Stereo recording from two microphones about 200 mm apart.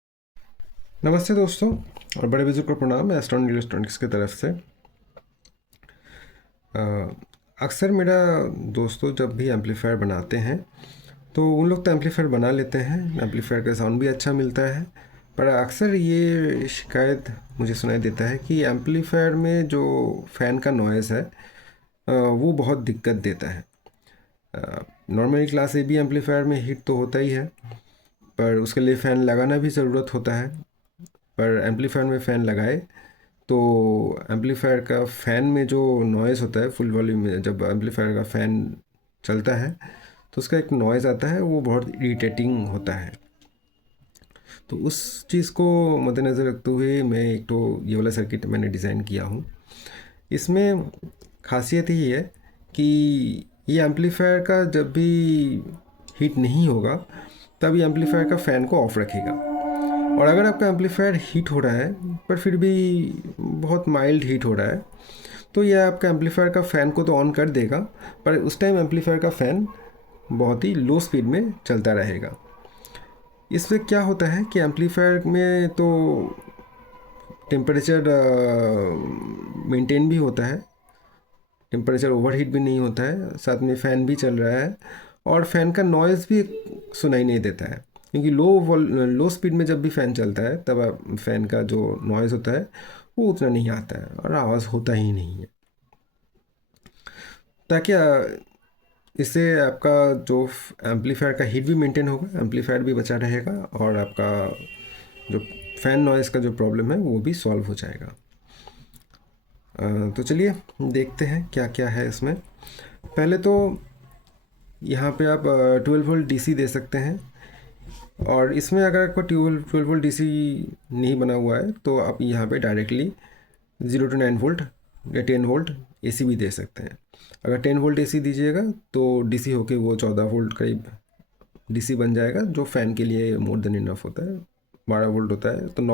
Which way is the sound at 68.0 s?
60° left (ahead or behind).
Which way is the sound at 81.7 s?
60° left (ahead or behind).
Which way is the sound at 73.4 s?
60° left (ahead or behind).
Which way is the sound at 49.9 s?
60° left (ahead or behind).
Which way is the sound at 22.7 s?
60° left (ahead or behind).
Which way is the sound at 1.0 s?
55° left (ahead or behind).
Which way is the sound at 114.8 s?
60° left (ahead or behind).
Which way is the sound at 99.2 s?
60° left (ahead or behind).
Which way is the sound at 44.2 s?
60° left (ahead or behind).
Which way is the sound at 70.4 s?
60° left (ahead or behind).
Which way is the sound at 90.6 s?
60° left (ahead or behind).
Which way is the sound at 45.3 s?
60° left (ahead or behind).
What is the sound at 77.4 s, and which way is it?
Speech, 60° left (ahead or behind).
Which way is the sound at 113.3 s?
55° left (ahead or behind).